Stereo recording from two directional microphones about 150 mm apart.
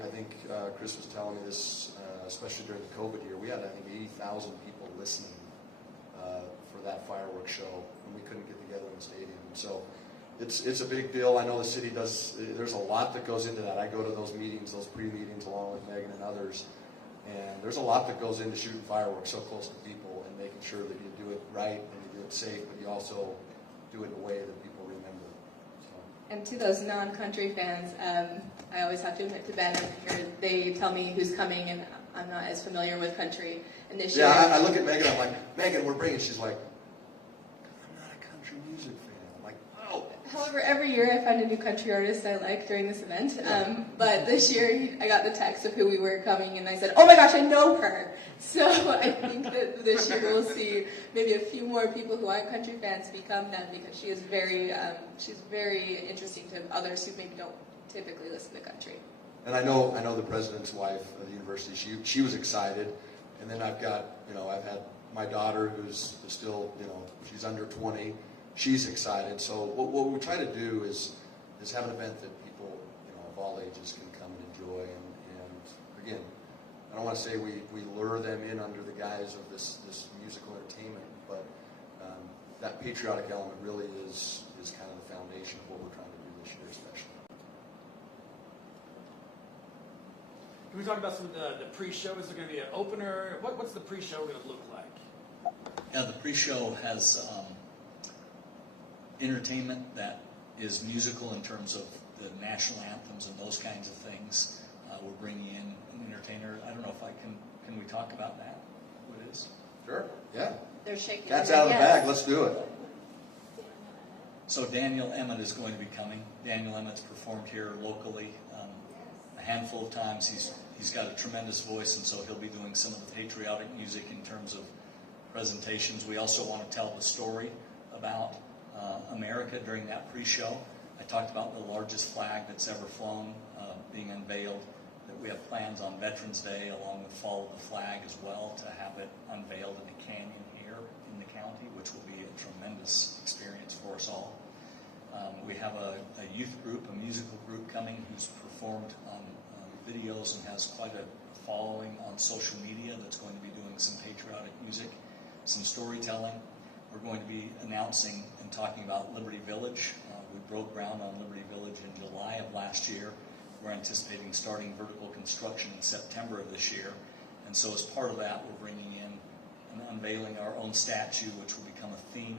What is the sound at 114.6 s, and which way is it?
A man's voice, 20° right (ahead or behind).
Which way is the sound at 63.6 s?
25° right (ahead or behind).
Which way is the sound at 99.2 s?
20° right (ahead or behind).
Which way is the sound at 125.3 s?
20° right (ahead or behind).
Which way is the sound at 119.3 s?
20° right (ahead or behind).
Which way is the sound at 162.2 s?
20° right (ahead or behind).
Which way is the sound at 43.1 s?
20° right (ahead or behind).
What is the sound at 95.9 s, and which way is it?
Speech, 15° right (ahead or behind).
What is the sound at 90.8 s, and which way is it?
Speech, 10° right (ahead or behind).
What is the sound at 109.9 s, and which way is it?
A woman's voice, 20° right (ahead or behind).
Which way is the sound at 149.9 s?
20° right (ahead or behind).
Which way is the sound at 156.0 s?
20° right (ahead or behind).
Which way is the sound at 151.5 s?
20° right (ahead or behind).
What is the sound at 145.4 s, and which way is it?
A man's voice, 20° right (ahead or behind).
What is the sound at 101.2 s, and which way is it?
A man's voice, 20° right (ahead or behind).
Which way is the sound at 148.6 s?
20° right (ahead or behind).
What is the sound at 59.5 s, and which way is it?
Speech, 20° right (ahead or behind).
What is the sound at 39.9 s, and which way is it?
A woman's voice, 15° right (ahead or behind).